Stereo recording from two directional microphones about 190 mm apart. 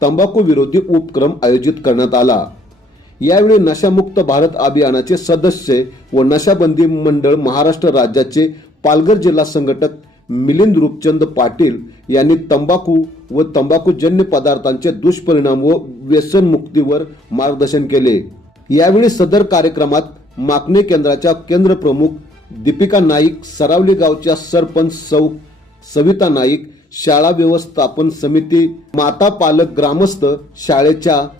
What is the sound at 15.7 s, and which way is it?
A man's voice, 20° left (ahead or behind).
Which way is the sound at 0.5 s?
20° left (ahead or behind).